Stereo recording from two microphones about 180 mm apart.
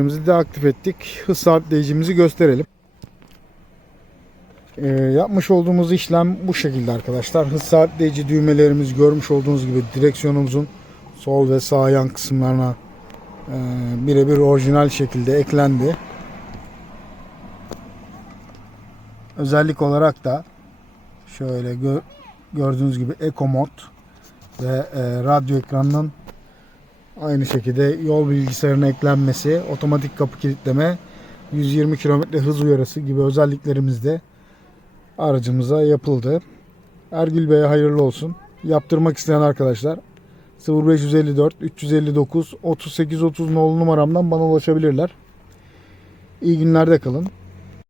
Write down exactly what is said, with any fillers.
de aktif ettik. Hız sabitleyicimizi gösterelim. Ee, yapmış olduğumuz işlem bu şekilde arkadaşlar. Hız sabitleyici düğmelerimiz görmüş olduğunuz gibi direksiyonumuzun sol ve sağ yan kısımlarına e, birebir orijinal şekilde eklendi. Özellik olarak da şöyle gö gördüğünüz gibi Eco Mod ve e, radyo ekranının aynı şekilde yol bilgisayarına eklenmesi, otomatik kapı kilitleme, yüz yirmi kilometre hız uyarısı gibi özelliklerimiz de aracımıza yapıldı. Ergül Bey'e hayırlı olsun. Yaptırmak isteyen arkadaşlar sıfır beş yüz elli dört üç yüz elli dokuz otuz sekiz otuz nolu numaramdan bana ulaşabilirler. İyi günlerde kalın.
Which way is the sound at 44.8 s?
Centre (ahead or behind).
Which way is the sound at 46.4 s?
Centre (ahead or behind).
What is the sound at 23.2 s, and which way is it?
Speech, centre (ahead or behind).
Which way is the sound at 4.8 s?
5° left (ahead or behind).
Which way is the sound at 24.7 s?
20° right (ahead or behind).